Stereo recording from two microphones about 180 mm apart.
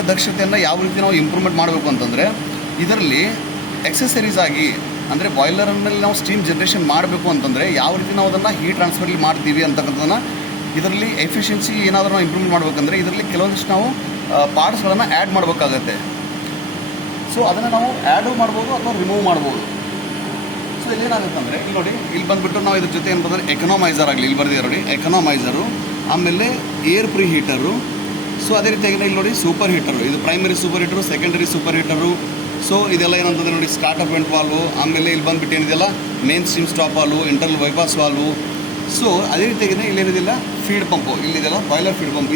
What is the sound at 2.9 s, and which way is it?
Speech, 75° left (ahead or behind).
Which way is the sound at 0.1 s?
70° left (ahead or behind).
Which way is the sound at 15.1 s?
85° left.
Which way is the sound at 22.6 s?
70° left (ahead or behind).